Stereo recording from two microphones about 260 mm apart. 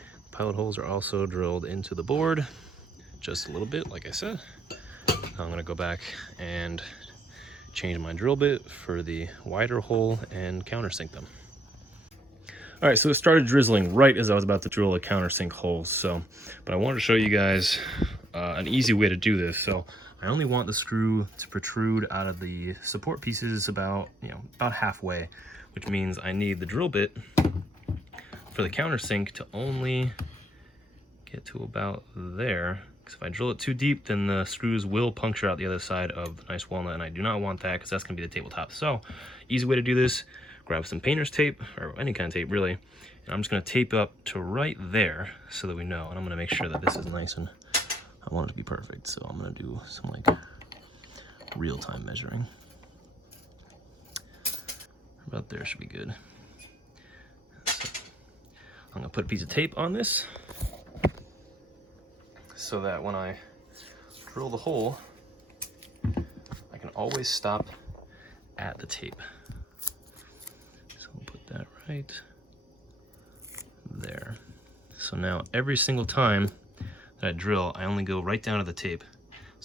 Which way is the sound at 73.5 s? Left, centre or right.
Centre.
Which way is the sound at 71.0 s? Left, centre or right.
Centre.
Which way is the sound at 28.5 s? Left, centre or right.
Centre.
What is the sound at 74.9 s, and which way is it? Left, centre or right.
Speech, centre.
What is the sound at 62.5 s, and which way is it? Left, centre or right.
Writing, centre.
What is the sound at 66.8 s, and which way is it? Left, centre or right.
Speech, centre.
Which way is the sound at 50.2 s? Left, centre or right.
Centre.